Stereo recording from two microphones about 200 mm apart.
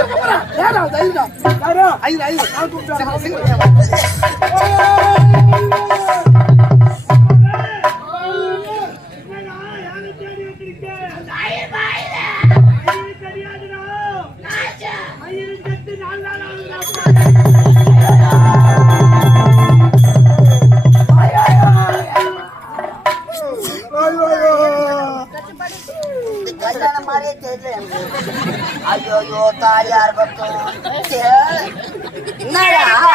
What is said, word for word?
ஐந்து ஐந்து ஐயோ தாயார் பக்கம் என்னடா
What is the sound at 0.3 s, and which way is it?
Speech, 5° left (ahead or behind).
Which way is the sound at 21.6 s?
15° left (ahead or behind).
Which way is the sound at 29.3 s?
15° right (ahead or behind).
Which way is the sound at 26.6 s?
15° right (ahead or behind).